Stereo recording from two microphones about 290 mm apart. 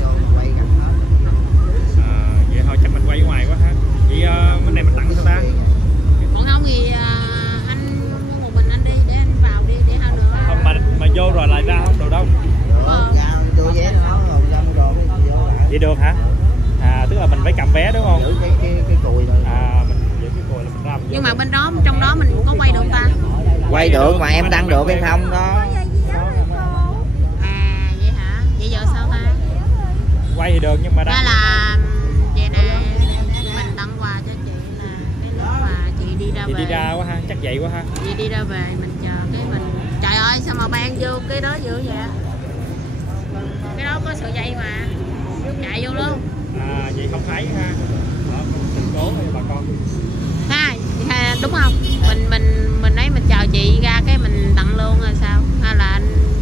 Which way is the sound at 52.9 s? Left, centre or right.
Centre.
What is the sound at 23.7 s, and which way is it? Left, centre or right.
Speech, centre.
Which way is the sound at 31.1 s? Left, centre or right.
Centre.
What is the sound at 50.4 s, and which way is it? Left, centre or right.
Vehicle, centre.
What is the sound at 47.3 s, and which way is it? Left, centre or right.
Speech, left.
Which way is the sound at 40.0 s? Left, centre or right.
Centre.